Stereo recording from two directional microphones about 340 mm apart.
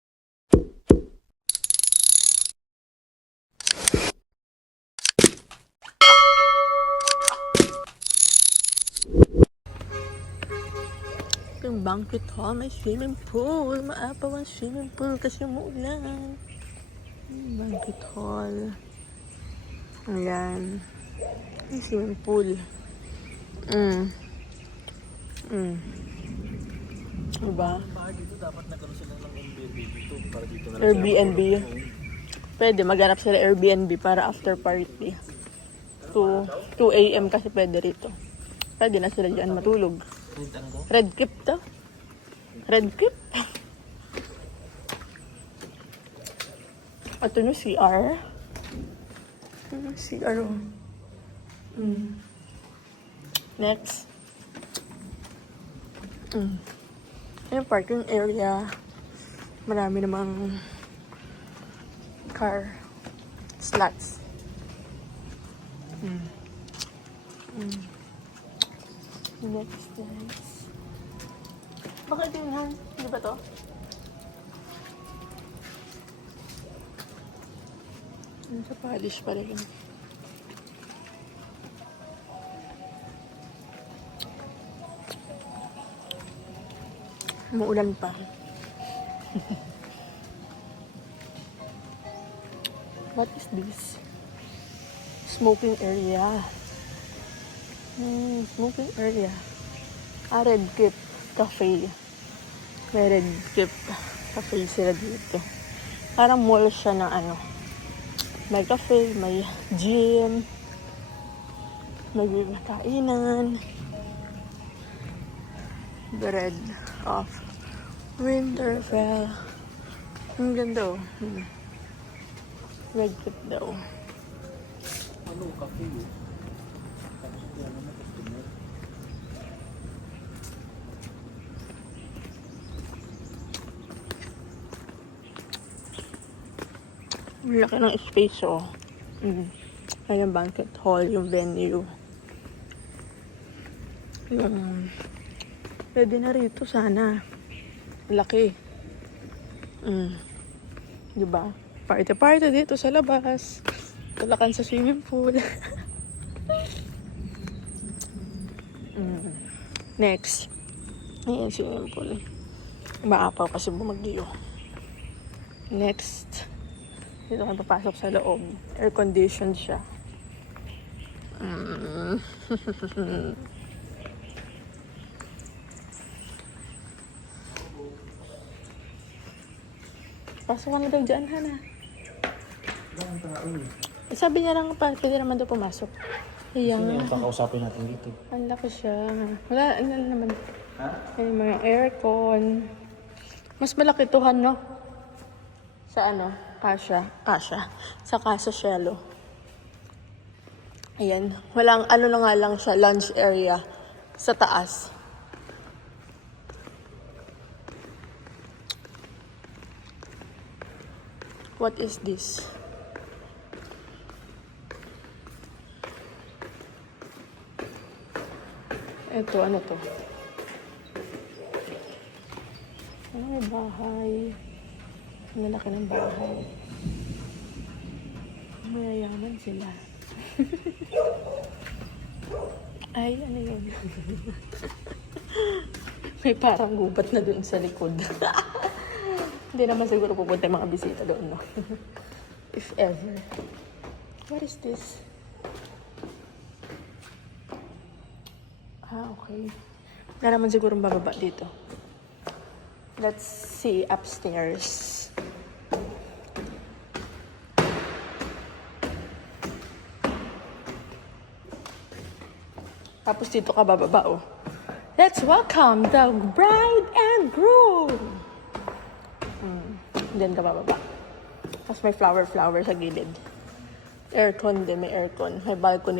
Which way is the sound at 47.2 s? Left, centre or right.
Left.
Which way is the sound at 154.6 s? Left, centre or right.
Left.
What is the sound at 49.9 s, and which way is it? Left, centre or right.
Speech, centre.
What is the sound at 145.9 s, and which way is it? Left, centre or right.
Speech, left.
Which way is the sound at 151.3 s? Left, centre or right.
Left.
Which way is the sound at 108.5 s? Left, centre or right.
Centre.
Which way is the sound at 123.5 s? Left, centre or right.
Centre.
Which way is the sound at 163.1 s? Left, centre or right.
Centre.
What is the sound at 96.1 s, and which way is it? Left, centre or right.
Speech, left.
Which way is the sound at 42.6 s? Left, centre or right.
Centre.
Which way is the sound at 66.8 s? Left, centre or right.
Centre.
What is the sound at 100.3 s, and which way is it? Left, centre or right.
Speech, left.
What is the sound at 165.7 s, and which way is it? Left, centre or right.
Speech, left.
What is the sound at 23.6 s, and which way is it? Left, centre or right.
Speech, centre.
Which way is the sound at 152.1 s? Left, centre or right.
Left.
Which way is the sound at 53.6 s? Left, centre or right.
Centre.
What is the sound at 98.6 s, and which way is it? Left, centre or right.
Speech, left.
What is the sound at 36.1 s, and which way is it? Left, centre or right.
A woman's voice, left.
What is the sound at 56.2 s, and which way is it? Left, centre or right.
Speech, centre.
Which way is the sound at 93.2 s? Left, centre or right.
Left.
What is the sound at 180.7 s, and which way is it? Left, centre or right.
Speech, left.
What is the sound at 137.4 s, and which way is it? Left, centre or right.
Speech, left.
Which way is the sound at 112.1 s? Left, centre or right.
Centre.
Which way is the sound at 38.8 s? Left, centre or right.
Left.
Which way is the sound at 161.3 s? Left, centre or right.
Centre.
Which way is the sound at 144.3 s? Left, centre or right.
Left.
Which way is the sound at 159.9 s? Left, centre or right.
Left.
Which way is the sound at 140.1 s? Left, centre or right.
Centre.